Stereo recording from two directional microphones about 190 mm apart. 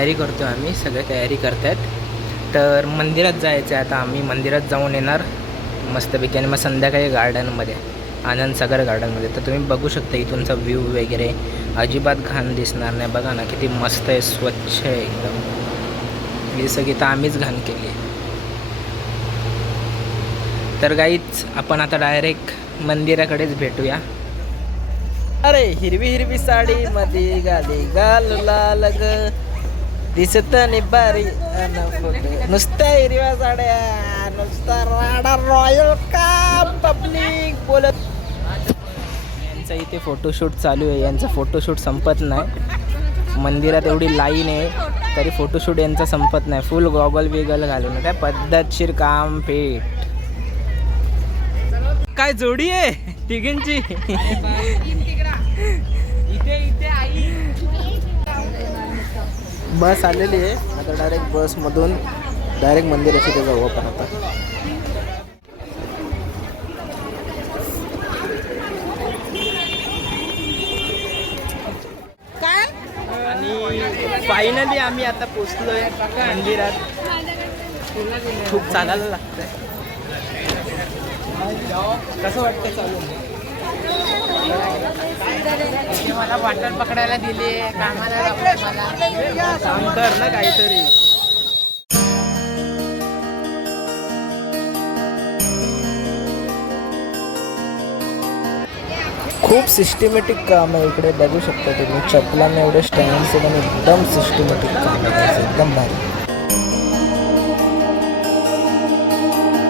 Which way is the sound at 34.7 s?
55° left (ahead or behind).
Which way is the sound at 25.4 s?
50° left (ahead or behind).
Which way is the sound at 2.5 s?
15° right (ahead or behind).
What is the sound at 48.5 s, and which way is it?
Speech, 25° left (ahead or behind).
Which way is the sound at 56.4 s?
60° right (ahead or behind).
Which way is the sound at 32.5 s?
55° left (ahead or behind).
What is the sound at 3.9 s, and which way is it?
Speech, 10° right (ahead or behind).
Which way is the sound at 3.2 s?
30° right (ahead or behind).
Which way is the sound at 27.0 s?
55° left (ahead or behind).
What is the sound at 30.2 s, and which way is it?
Female singing, 55° left (ahead or behind).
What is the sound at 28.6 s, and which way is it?
Female singing, 55° left (ahead or behind).